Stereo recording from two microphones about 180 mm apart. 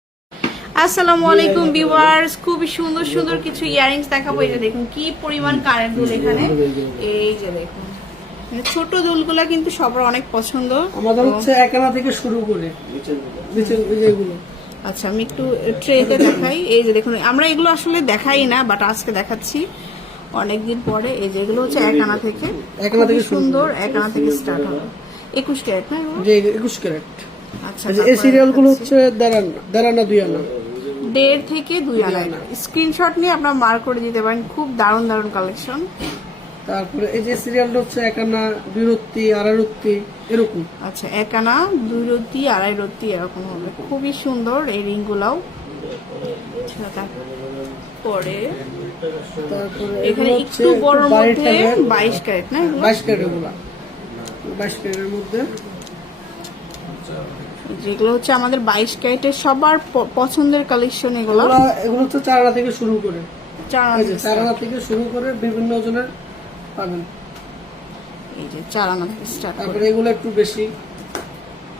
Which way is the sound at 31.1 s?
25° left (ahead or behind).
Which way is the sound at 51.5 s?
35° left (ahead or behind).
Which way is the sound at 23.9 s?
20° left (ahead or behind).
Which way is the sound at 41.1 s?
35° left (ahead or behind).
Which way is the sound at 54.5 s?
10° left (ahead or behind).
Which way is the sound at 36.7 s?
5° left (ahead or behind).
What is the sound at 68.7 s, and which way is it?
A woman's voice, 25° left (ahead or behind).